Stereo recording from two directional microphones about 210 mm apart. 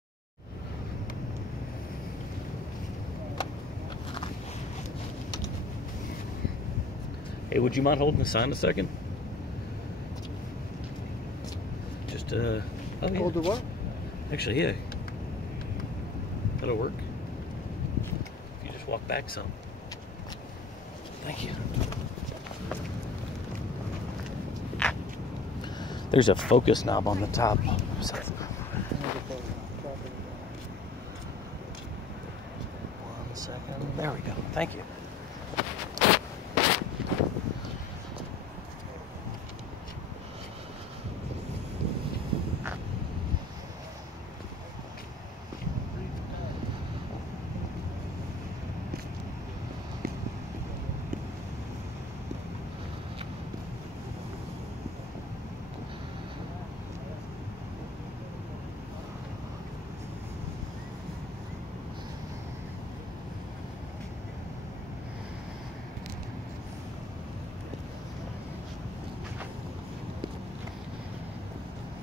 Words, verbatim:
Hey, would you mind holding the sign a second? Just, uh... Oh, yeah. Hold the what? Actually, yeah. That'll work. You just walk back some. Thank you. There's a focus knob on the top. So. One second. There we go. Thank you.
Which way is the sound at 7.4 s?
45° left (ahead or behind).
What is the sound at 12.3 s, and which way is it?
Speech, 50° left (ahead or behind).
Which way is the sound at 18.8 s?
50° left (ahead or behind).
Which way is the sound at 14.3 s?
50° left (ahead or behind).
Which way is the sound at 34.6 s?
5° left (ahead or behind).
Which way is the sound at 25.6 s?
20° left (ahead or behind).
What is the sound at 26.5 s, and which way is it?
Speech, 25° left (ahead or behind).